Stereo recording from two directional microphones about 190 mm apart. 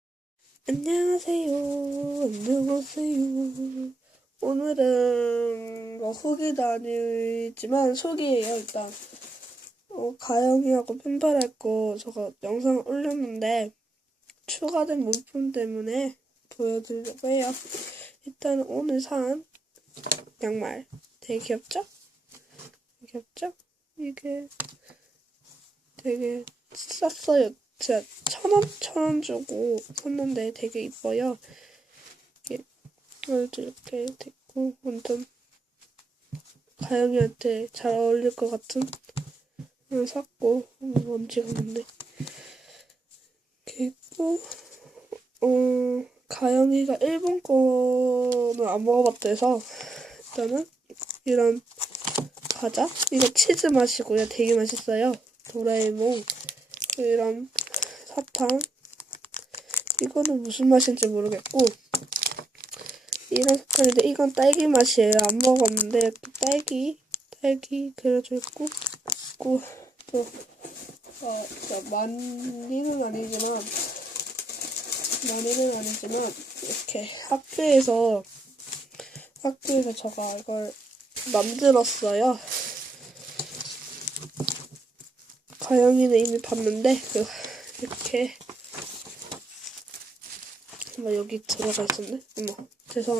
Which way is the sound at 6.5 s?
10° left (ahead or behind).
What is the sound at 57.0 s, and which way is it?
Speech, 5° right (ahead or behind).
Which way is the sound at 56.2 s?
45° right (ahead or behind).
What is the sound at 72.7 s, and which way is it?
Speech, 50° left (ahead or behind).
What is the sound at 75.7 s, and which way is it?
Speech, 60° left (ahead or behind).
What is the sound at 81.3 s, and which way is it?
Speech, centre (ahead or behind).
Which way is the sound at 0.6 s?
Centre (ahead or behind).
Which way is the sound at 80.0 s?
40° left (ahead or behind).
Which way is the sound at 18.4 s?
Centre (ahead or behind).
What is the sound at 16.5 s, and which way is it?
Speech, 15° left (ahead or behind).